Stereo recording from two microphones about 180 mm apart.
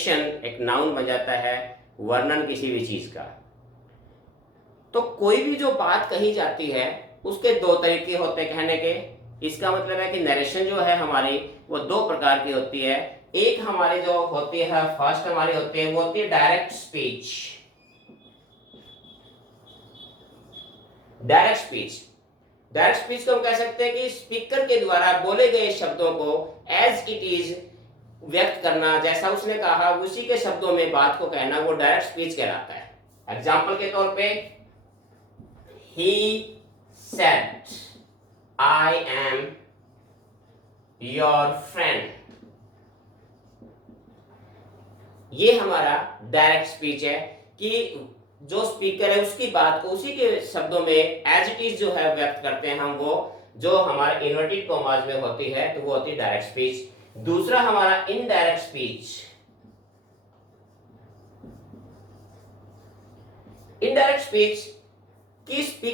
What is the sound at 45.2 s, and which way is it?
A man's voice, 20° left (ahead or behind).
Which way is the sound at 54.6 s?
20° left (ahead or behind).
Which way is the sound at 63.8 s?
15° left (ahead or behind).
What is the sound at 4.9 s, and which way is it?
Speech, 15° left (ahead or behind).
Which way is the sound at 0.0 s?
15° left (ahead or behind).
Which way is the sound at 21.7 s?
20° left (ahead or behind).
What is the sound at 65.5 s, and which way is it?
Speech, 20° left (ahead or behind).